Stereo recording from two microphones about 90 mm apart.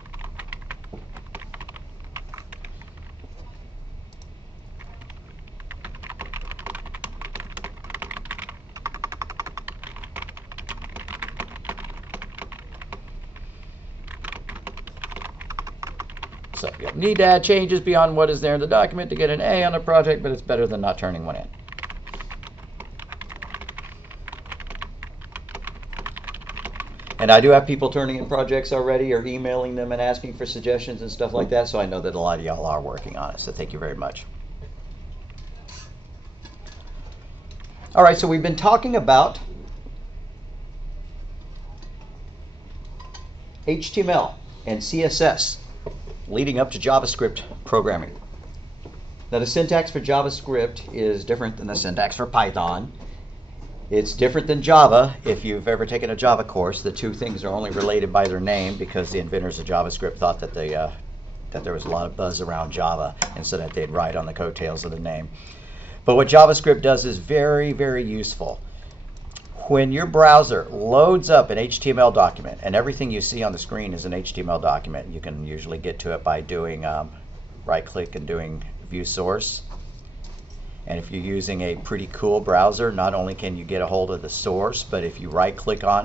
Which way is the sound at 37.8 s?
20° right (ahead or behind).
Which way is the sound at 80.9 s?
20° right (ahead or behind).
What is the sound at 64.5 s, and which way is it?
Speech, 20° right (ahead or behind).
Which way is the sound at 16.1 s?
20° right (ahead or behind).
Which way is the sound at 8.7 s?
35° right (ahead or behind).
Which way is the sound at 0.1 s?
20° right (ahead or behind).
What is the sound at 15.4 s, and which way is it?
Computer keyboard, 35° right (ahead or behind).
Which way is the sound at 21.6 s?
20° right (ahead or behind).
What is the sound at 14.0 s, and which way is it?
Computer keyboard, 20° right (ahead or behind).